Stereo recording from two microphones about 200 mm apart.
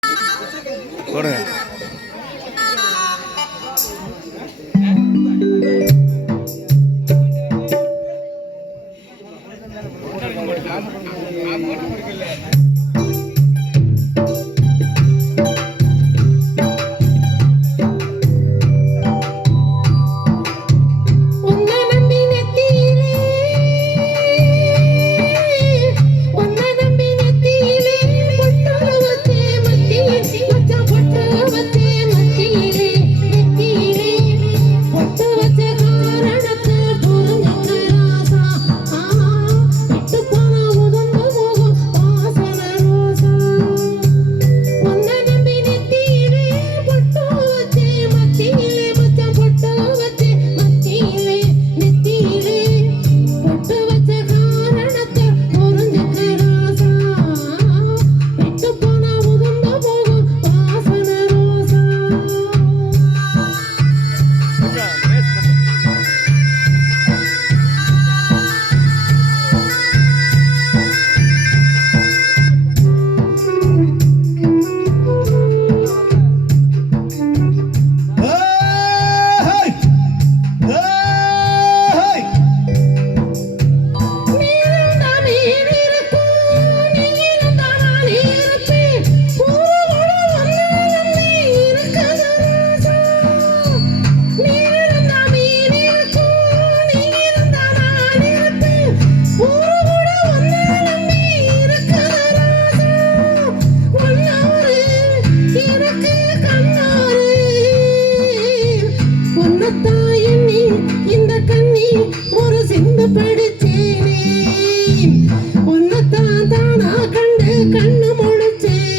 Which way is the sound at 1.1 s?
10° right (ahead or behind).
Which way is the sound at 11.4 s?
45° right (ahead or behind).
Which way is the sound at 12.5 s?
65° right (ahead or behind).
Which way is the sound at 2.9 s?
65° right (ahead or behind).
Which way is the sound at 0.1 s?
60° right (ahead or behind).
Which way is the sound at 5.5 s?
65° right (ahead or behind).